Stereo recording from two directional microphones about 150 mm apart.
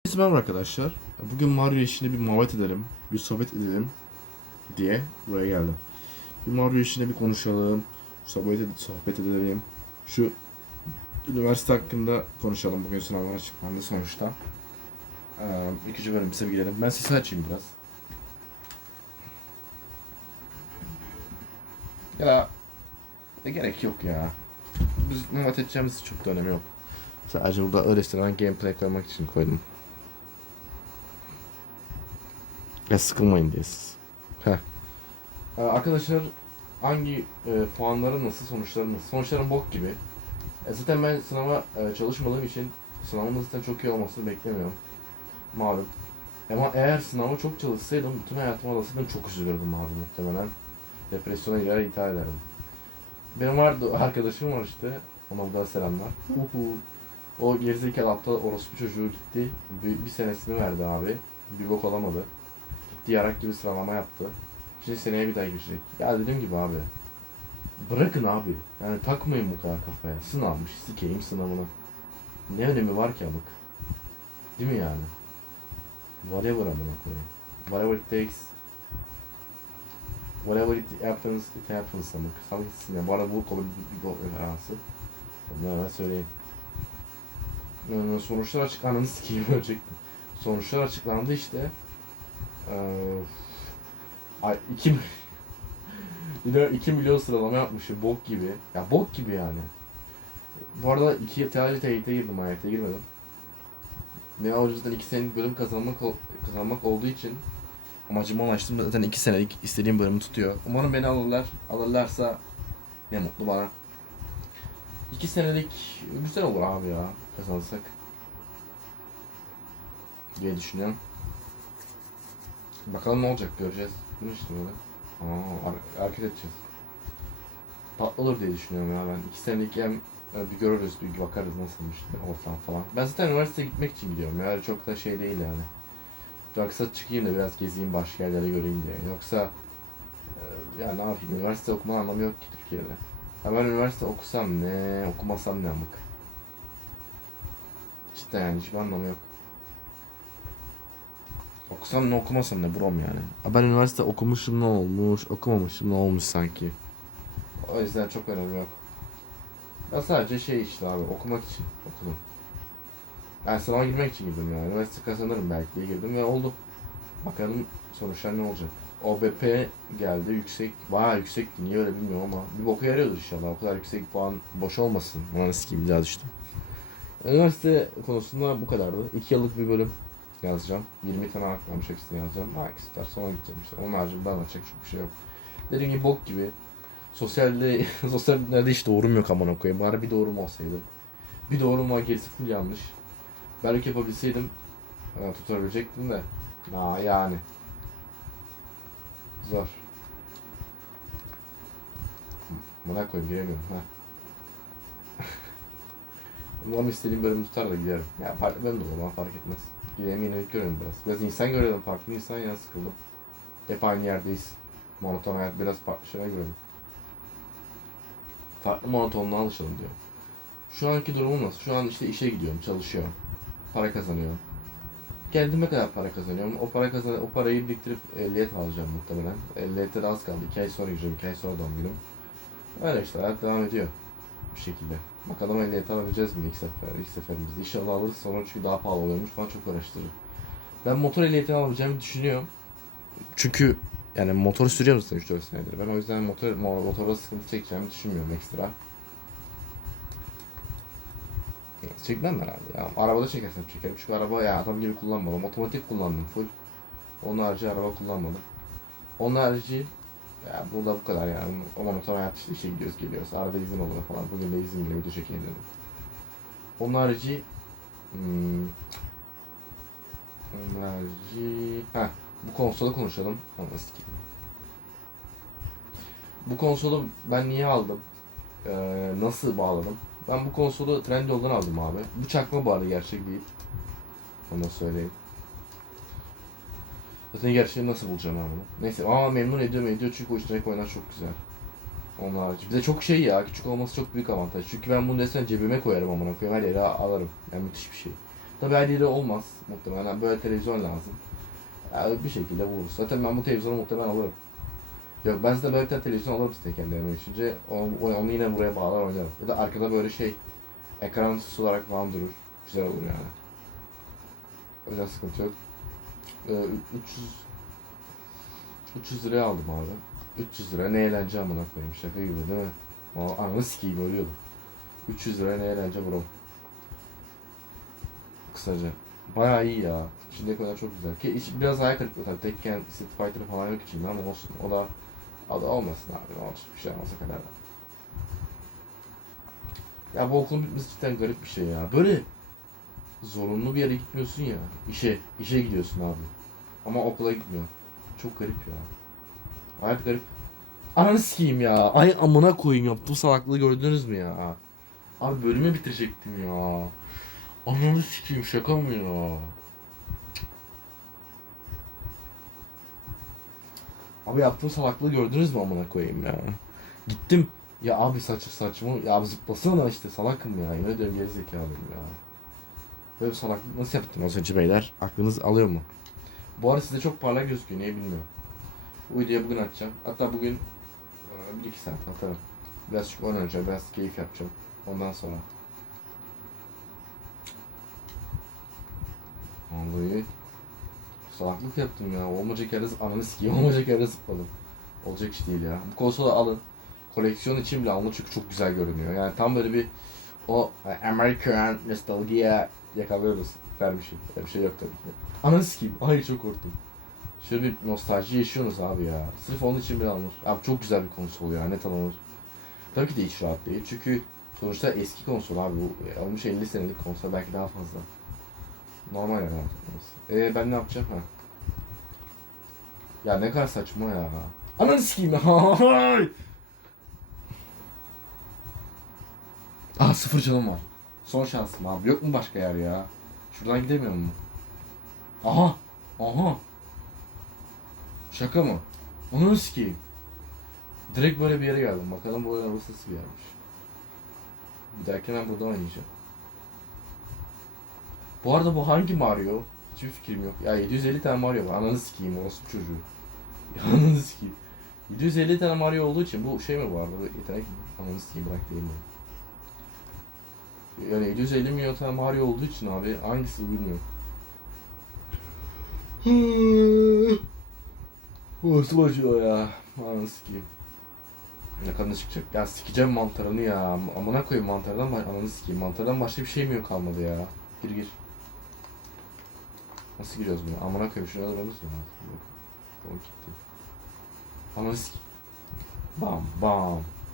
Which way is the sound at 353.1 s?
85° left.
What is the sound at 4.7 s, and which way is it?
Speech, 55° left (ahead or behind).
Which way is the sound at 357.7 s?
70° left (ahead or behind).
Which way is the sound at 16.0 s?
90° left.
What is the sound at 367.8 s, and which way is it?
Speech, 80° left.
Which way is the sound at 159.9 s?
90° left.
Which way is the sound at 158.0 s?
90° left.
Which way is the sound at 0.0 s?
40° left (ahead or behind).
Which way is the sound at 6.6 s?
55° left (ahead or behind).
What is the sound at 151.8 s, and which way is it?
Speech, 90° left.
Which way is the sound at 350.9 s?
90° left.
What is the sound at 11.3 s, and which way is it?
Speech, 50° left (ahead or behind).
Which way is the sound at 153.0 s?
65° left (ahead or behind).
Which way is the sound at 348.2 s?
60° left (ahead or behind).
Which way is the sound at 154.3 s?
35° left (ahead or behind).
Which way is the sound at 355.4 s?
70° left (ahead or behind).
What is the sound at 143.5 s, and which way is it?
Speech, 85° left.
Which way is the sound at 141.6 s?
90° left.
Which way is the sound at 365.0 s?
75° left (ahead or behind).